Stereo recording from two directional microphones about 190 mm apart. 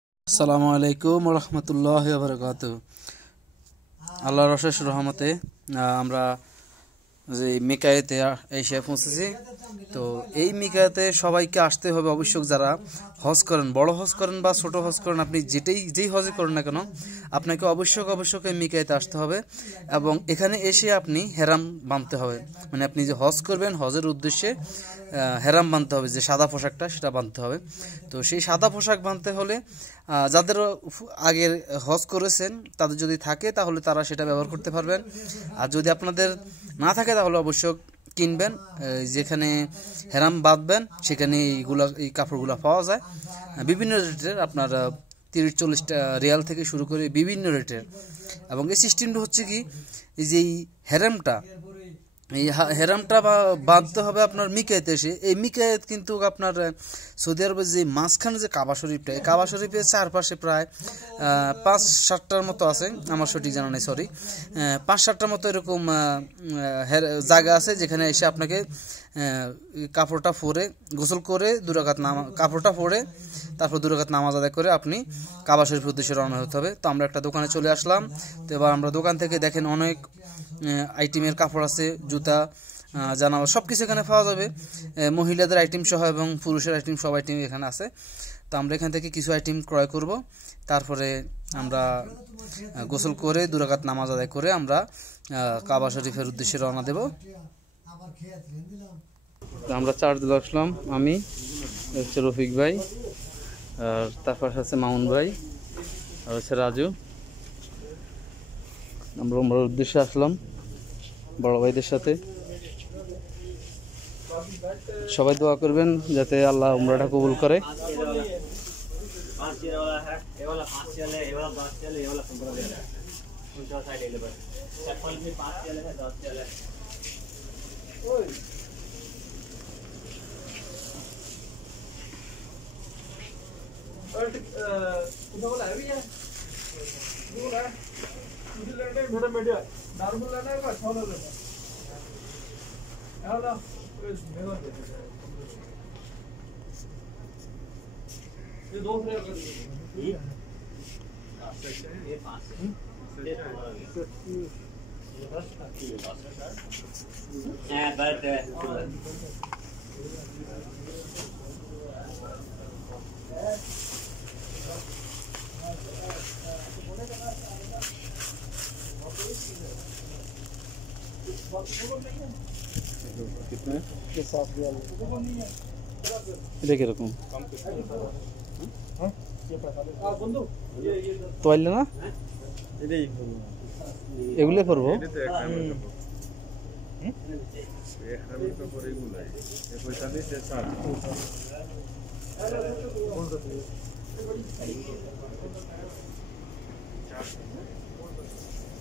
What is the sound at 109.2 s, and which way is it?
Speech, 15° left (ahead or behind).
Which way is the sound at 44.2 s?
15° right (ahead or behind).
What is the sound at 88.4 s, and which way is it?
A man's voice, 15° right (ahead or behind).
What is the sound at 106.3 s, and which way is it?
Speech, 5° right (ahead or behind).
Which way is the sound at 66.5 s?
20° right (ahead or behind).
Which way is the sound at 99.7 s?
5° right (ahead or behind).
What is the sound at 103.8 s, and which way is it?
Speech, 5° left (ahead or behind).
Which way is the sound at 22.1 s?
15° right (ahead or behind).